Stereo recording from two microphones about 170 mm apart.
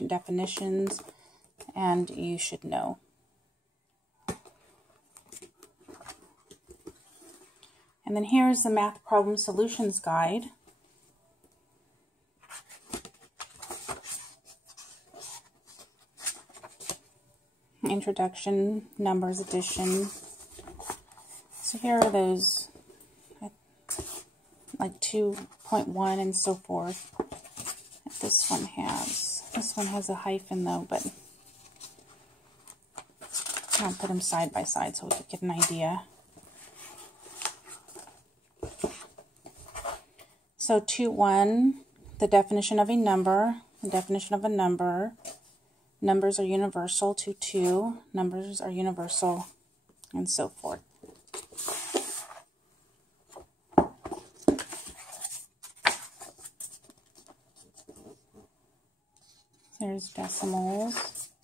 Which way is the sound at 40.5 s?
5° left (ahead or behind).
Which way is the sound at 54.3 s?
20° right (ahead or behind).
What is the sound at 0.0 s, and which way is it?
Speech, 5° right (ahead or behind).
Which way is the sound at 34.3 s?
5° left (ahead or behind).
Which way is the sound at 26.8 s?
30° left (ahead or behind).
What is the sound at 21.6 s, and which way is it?
Speech, 15° left (ahead or behind).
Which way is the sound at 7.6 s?
Centre (ahead or behind).